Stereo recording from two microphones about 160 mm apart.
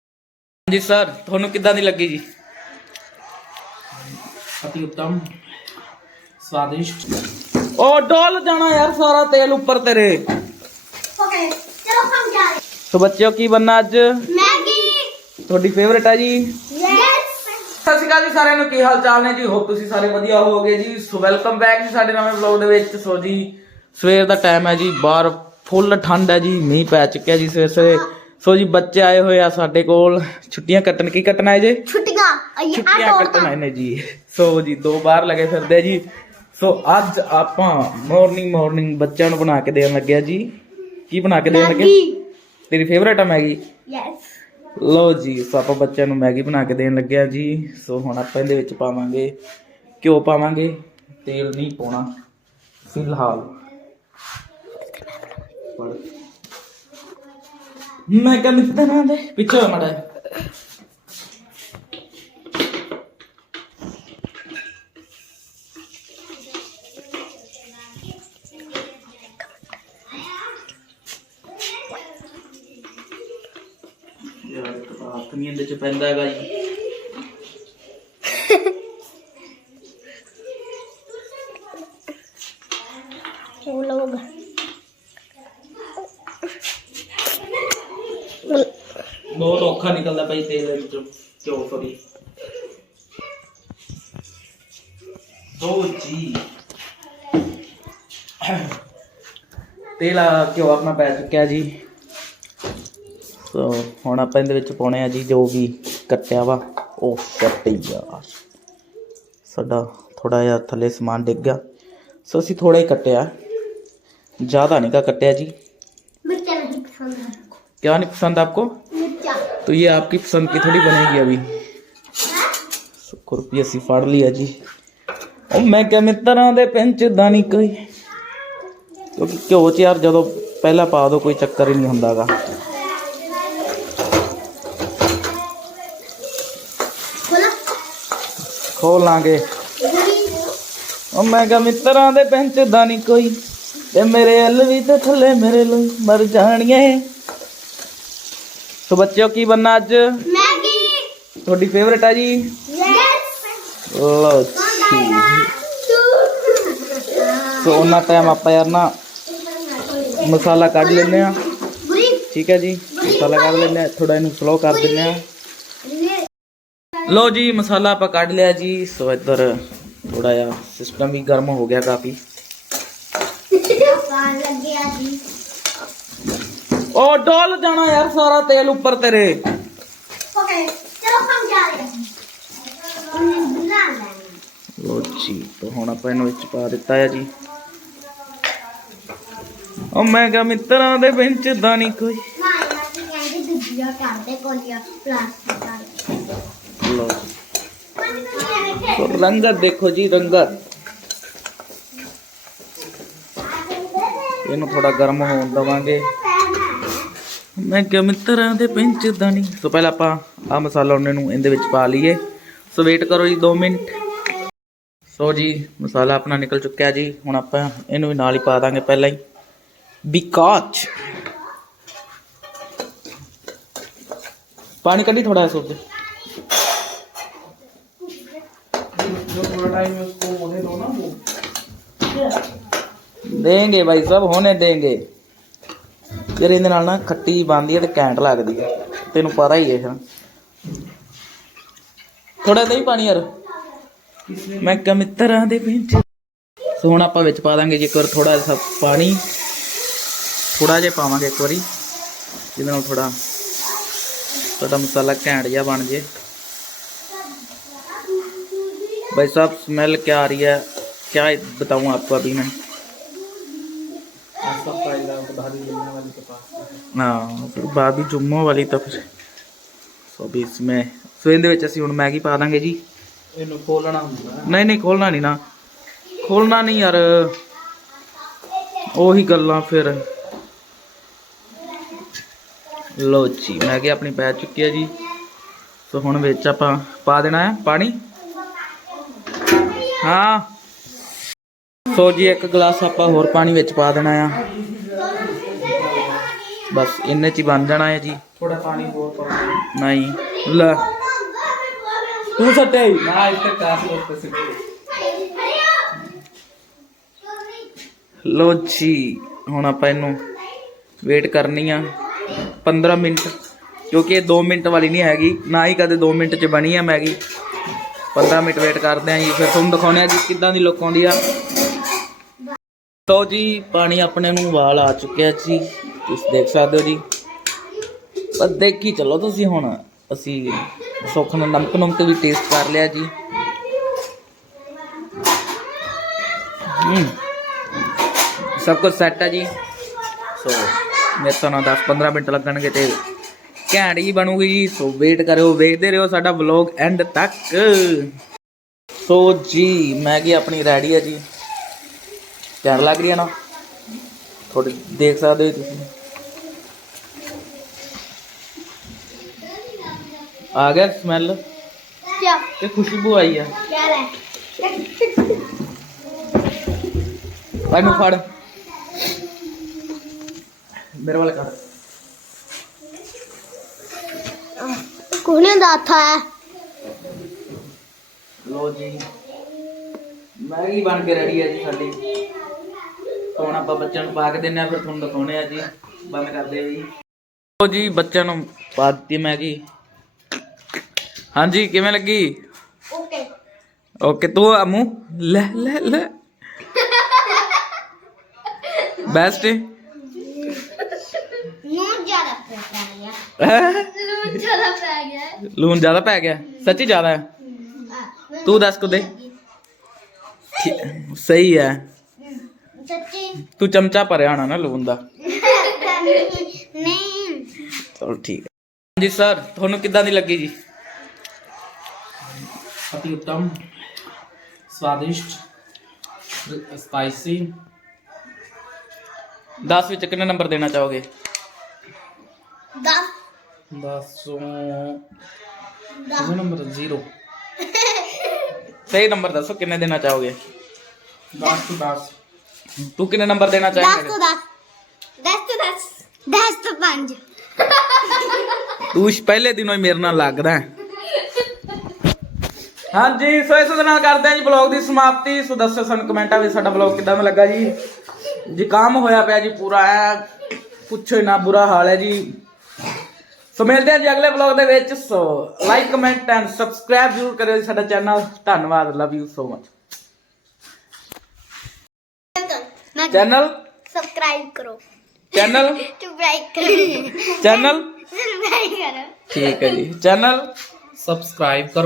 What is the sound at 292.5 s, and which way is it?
A man's voice, 35° right (ahead or behind).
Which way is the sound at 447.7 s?
20° right (ahead or behind).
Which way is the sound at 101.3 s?
15° left (ahead or behind).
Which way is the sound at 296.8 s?
45° right (ahead or behind).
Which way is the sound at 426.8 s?
5° right (ahead or behind).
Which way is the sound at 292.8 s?
50° right (ahead or behind).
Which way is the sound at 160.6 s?
5° right (ahead or behind).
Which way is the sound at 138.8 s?
20° right (ahead or behind).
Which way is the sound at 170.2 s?
35° right (ahead or behind).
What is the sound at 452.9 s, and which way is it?
A man's voice, 10° right (ahead or behind).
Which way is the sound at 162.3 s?
5° left (ahead or behind).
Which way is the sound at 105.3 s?
10° right (ahead or behind).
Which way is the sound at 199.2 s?
40° right (ahead or behind).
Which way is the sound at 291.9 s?
10° right (ahead or behind).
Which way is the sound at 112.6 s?
20° right (ahead or behind).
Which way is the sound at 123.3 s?
50° right (ahead or behind).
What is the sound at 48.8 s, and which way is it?
Speech, 5° left (ahead or behind).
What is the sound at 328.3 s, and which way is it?
A child's voice, 20° right (ahead or behind).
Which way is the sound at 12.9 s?
10° left (ahead or behind).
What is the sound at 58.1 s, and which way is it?
Speech, 15° right (ahead or behind).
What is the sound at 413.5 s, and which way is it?
Speech, centre (ahead or behind).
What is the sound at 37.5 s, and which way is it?
A man's voice, 30° left (ahead or behind).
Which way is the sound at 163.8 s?
20° left (ahead or behind).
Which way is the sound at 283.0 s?
10° right (ahead or behind).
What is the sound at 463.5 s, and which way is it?
A man's voice, 15° right (ahead or behind).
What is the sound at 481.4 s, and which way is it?
A man's voice, 5° right (ahead or behind).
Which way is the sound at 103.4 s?
5° left (ahead or behind).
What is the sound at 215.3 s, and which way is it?
Speech, 25° right (ahead or behind).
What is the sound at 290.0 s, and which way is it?
Speech, 10° right (ahead or behind).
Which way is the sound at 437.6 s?
90° right.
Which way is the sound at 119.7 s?
80° right.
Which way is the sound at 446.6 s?
10° right (ahead or behind).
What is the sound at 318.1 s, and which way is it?
Speech, 10° right (ahead or behind).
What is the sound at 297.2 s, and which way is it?
Speech, 25° right (ahead or behind).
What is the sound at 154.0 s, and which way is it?
Speech, 5° right (ahead or behind).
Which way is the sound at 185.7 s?
5° right (ahead or behind).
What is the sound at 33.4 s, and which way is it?
Speech, 10° right (ahead or behind).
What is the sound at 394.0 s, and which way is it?
Speech, centre (ahead or behind).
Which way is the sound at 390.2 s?
10° right (ahead or behind).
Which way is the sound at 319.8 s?
40° right (ahead or behind).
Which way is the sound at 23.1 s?
10° left (ahead or behind).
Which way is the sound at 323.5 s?
60° right (ahead or behind).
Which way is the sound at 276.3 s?
15° right (ahead or behind).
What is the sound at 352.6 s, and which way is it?
Speech, 20° right (ahead or behind).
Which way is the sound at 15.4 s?
20° right (ahead or behind).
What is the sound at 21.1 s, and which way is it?
A man's voice, 10° left (ahead or behind).